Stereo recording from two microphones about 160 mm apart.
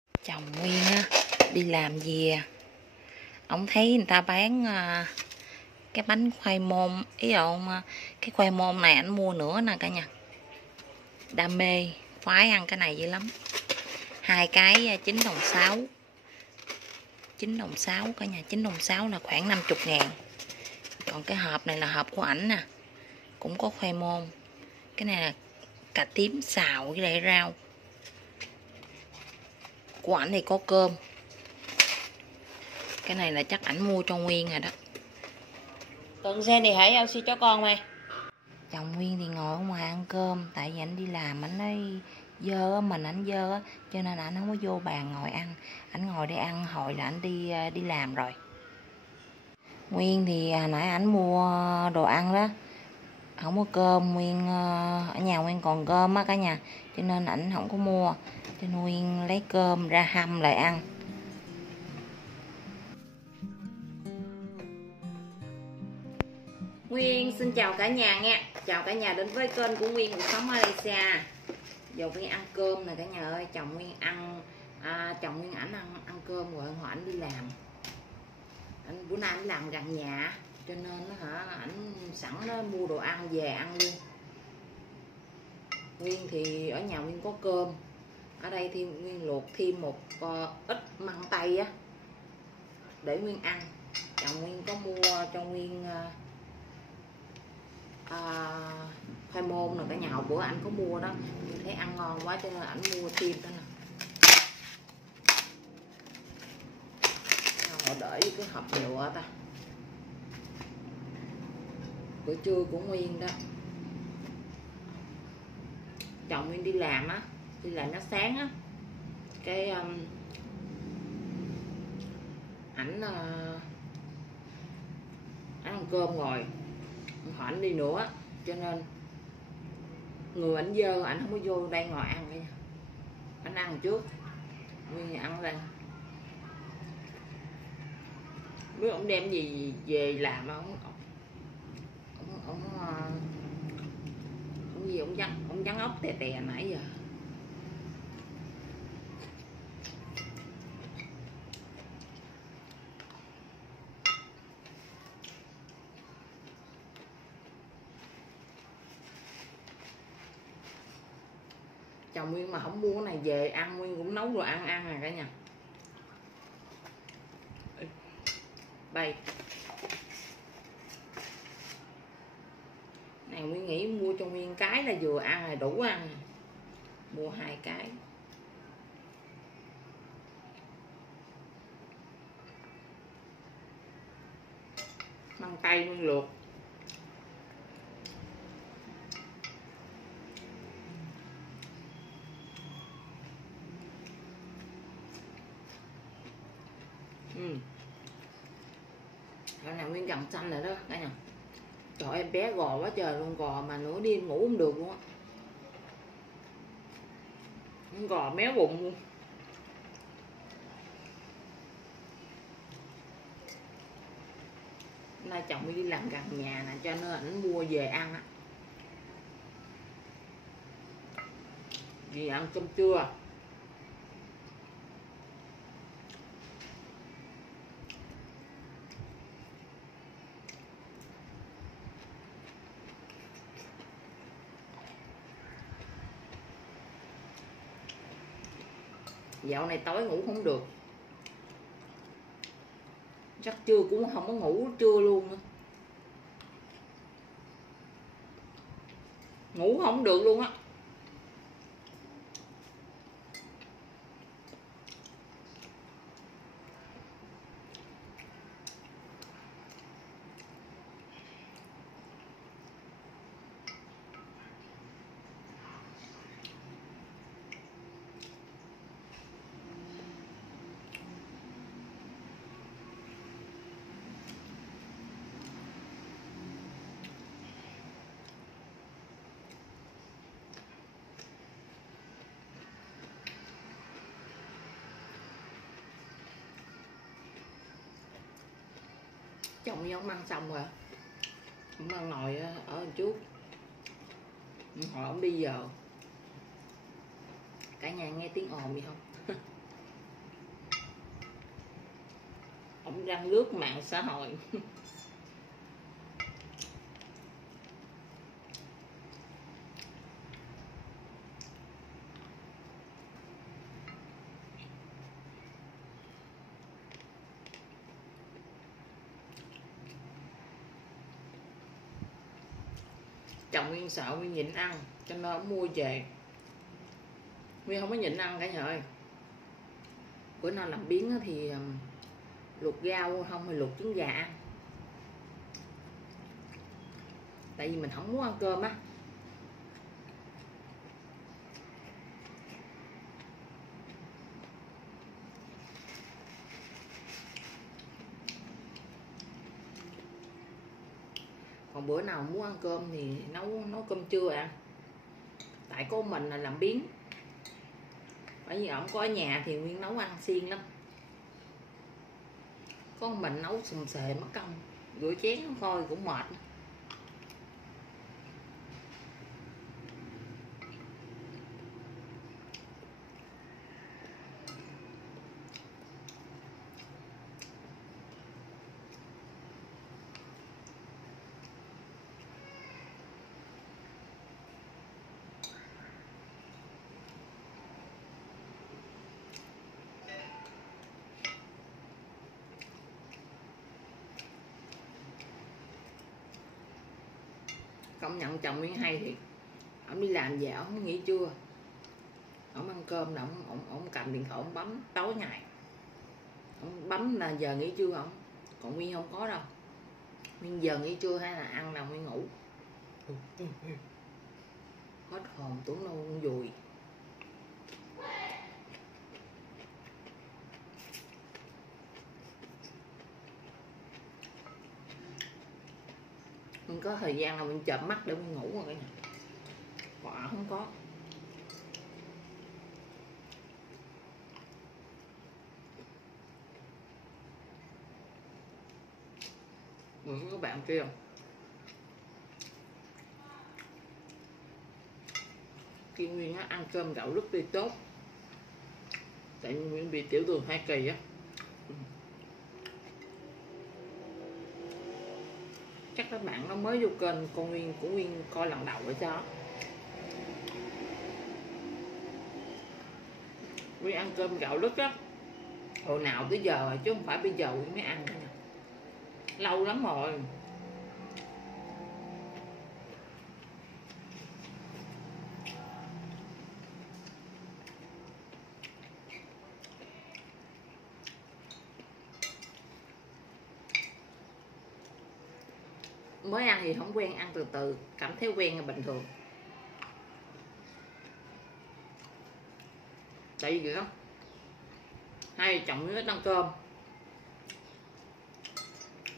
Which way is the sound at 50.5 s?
10° left (ahead or behind).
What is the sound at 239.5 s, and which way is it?
Speech, 15° left (ahead or behind).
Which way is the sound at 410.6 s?
15° left (ahead or behind).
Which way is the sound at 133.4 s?
15° left (ahead or behind).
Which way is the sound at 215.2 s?
15° left (ahead or behind).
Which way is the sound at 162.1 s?
15° left (ahead or behind).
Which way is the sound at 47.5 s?
10° left (ahead or behind).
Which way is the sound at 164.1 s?
10° left (ahead or behind).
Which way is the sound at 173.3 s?
10° left (ahead or behind).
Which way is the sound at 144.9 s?
15° left (ahead or behind).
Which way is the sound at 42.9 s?
10° left (ahead or behind).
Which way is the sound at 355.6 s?
15° left (ahead or behind).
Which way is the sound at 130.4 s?
15° left (ahead or behind).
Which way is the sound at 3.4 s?
5° right (ahead or behind).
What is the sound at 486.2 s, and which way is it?
A woman's voice, 15° left (ahead or behind).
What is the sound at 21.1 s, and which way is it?
Speech, centre (ahead or behind).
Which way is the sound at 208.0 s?
10° left (ahead or behind).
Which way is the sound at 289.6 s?
10° left (ahead or behind).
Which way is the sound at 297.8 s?
10° left (ahead or behind).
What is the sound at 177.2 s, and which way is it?
Speech, 10° left (ahead or behind).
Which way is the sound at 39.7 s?
15° left (ahead or behind).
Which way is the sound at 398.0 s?
15° left (ahead or behind).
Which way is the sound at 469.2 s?
10° left (ahead or behind).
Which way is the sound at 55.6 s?
5° right (ahead or behind).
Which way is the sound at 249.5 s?
15° left (ahead or behind).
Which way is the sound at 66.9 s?
15° left (ahead or behind).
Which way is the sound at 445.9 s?
15° left (ahead or behind).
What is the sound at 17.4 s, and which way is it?
Speech, 5° right (ahead or behind).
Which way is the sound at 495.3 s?
15° left (ahead or behind).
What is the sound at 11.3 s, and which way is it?
Speech, 5° right (ahead or behind).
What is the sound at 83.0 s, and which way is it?
Speech, 15° left (ahead or behind).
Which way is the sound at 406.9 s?
15° left (ahead or behind).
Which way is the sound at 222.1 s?
15° left (ahead or behind).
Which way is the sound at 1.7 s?
5° right (ahead or behind).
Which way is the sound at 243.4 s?
10° left (ahead or behind).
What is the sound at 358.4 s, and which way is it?
Speech, 15° left (ahead or behind).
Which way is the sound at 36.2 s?
30° left (ahead or behind).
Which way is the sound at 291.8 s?
10° left (ahead or behind).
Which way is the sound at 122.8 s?
10° left (ahead or behind).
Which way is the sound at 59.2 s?
10° left (ahead or behind).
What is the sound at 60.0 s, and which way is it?
A woman's voice, 10° left (ahead or behind).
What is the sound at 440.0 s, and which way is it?
Speech, 10° left (ahead or behind).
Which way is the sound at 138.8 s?
10° left (ahead or behind).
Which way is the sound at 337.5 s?
10° left (ahead or behind).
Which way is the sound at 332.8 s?
10° left (ahead or behind).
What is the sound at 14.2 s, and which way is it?
Speech, 5° right (ahead or behind).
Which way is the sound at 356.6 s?
10° left (ahead or behind).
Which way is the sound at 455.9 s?
15° left (ahead or behind).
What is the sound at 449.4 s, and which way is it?
Speech, 10° left (ahead or behind).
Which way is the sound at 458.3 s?
10° left (ahead or behind).